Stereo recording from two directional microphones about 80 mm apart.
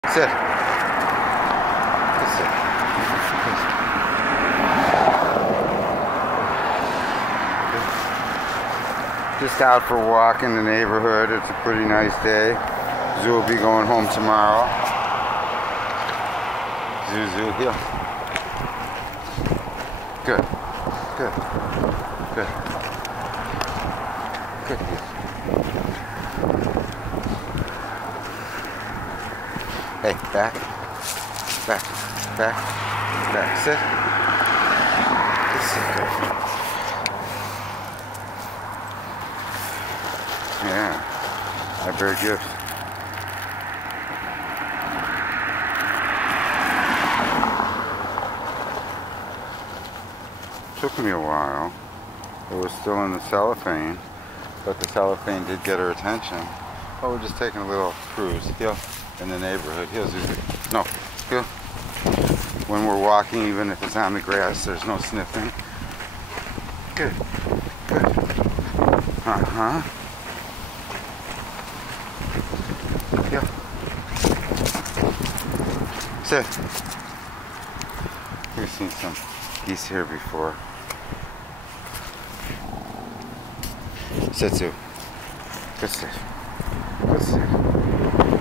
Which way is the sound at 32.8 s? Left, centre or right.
Centre.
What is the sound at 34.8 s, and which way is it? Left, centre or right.
Vehicle, left.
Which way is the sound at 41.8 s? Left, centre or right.
Left.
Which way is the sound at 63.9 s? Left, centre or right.
Centre.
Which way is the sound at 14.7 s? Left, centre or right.
Centre.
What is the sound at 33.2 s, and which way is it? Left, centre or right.
Vehicle, left.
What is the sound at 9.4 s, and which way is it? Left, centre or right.
Speech, left.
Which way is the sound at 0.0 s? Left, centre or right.
Centre.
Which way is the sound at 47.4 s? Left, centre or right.
Left.